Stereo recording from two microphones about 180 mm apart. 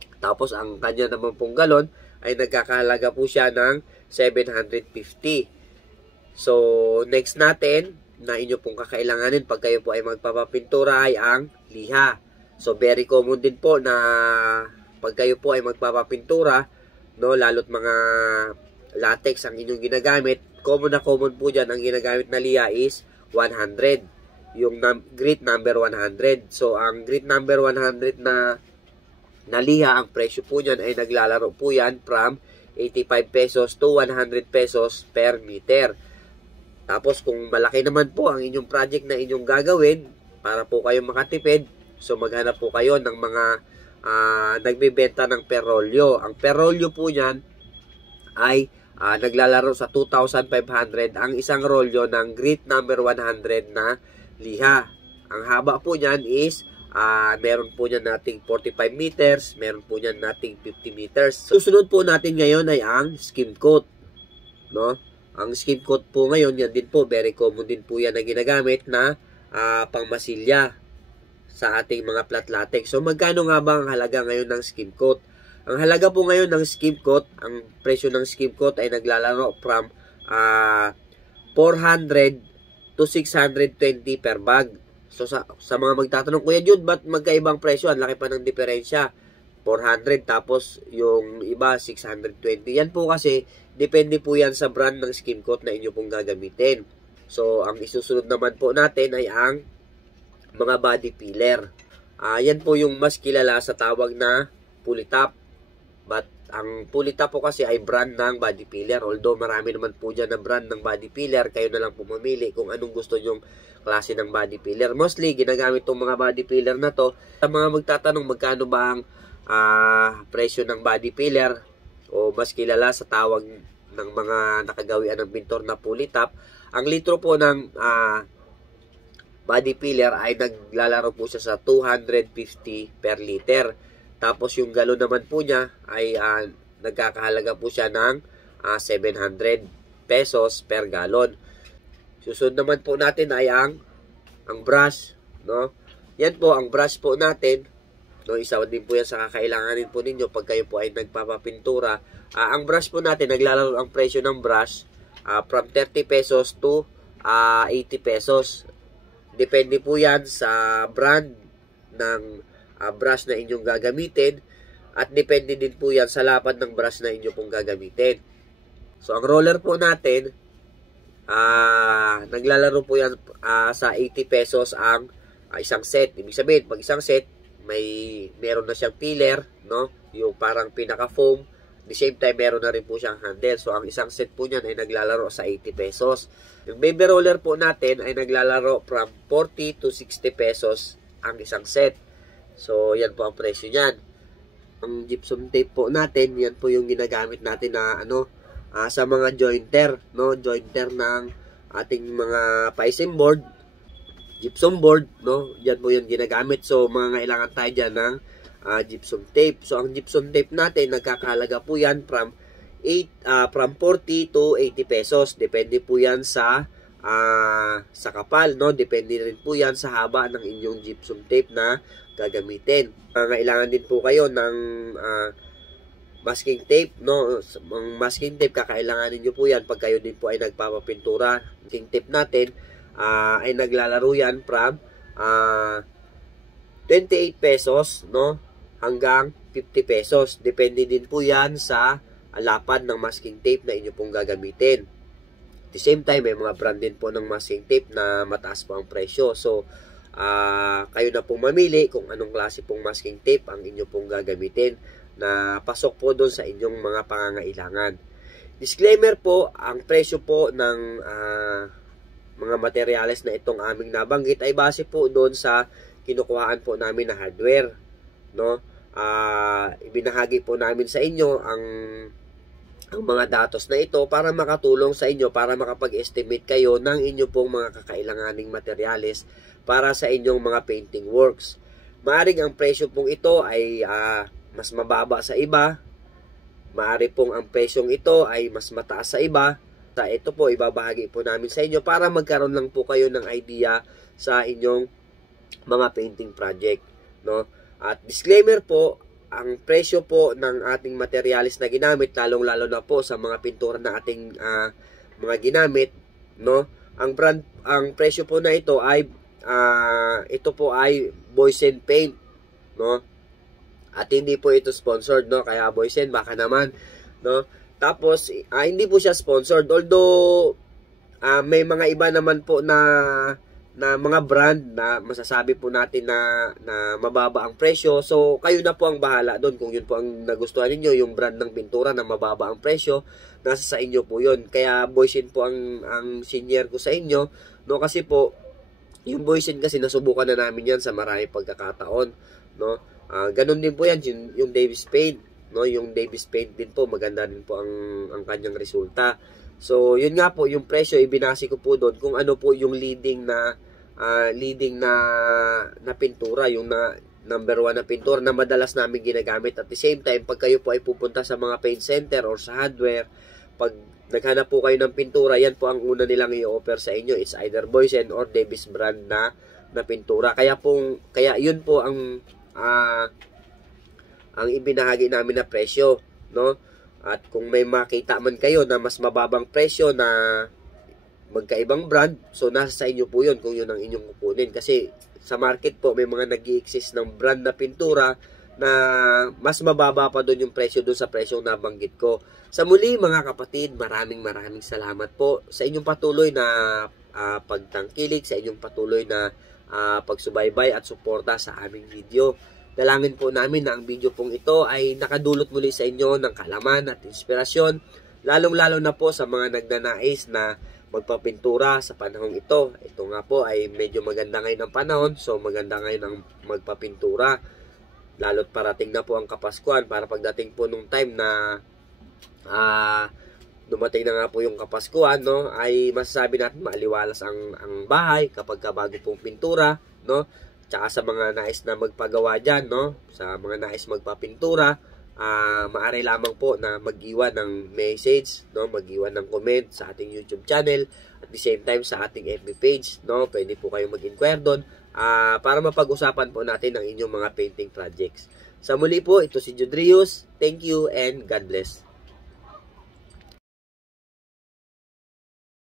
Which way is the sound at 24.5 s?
10° left (ahead or behind).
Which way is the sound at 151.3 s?
5° left (ahead or behind).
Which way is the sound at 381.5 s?
15° left (ahead or behind).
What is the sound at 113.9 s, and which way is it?
Speech, 10° left (ahead or behind).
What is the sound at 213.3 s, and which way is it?
Speech, 15° left (ahead or behind).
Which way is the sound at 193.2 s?
10° left (ahead or behind).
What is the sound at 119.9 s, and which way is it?
Speech, 10° left (ahead or behind).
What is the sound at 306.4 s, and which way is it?
Speech, 15° left (ahead or behind).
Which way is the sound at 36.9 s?
10° left (ahead or behind).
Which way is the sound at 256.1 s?
15° left (ahead or behind).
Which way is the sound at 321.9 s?
15° left (ahead or behind).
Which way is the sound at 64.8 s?
10° left (ahead or behind).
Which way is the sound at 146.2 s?
10° left (ahead or behind).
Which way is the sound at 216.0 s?
15° left (ahead or behind).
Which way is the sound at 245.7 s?
15° left (ahead or behind).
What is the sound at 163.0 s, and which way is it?
Speech, 10° left (ahead or behind).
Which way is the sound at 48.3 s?
10° left (ahead or behind).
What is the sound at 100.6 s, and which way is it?
Speech, 10° left (ahead or behind).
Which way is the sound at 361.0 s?
15° left (ahead or behind).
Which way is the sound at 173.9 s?
10° left (ahead or behind).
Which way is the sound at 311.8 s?
15° left (ahead or behind).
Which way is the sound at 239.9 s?
15° left (ahead or behind).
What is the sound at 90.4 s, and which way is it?
Speech, 10° left (ahead or behind).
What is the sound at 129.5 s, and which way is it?
Speech, 10° left (ahead or behind).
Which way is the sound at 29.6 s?
15° left (ahead or behind).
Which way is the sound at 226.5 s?
10° left (ahead or behind).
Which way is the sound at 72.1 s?
5° left (ahead or behind).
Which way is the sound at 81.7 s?
10° left (ahead or behind).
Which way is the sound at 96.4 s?
10° left (ahead or behind).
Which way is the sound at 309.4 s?
15° left (ahead or behind).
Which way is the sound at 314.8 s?
15° left (ahead or behind).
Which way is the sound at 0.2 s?
15° left (ahead or behind).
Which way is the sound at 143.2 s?
10° left (ahead or behind).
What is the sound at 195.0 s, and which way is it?
Speech, 15° left (ahead or behind).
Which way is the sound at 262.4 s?
15° left (ahead or behind).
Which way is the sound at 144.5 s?
10° left (ahead or behind).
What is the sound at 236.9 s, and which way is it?
Speech, 15° left (ahead or behind).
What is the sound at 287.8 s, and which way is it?
Speech, 15° left (ahead or behind).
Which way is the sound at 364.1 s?
15° left (ahead or behind).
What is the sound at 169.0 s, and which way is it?
Speech, 10° left (ahead or behind).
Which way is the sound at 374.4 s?
15° left (ahead or behind).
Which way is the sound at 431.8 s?
15° left (ahead or behind).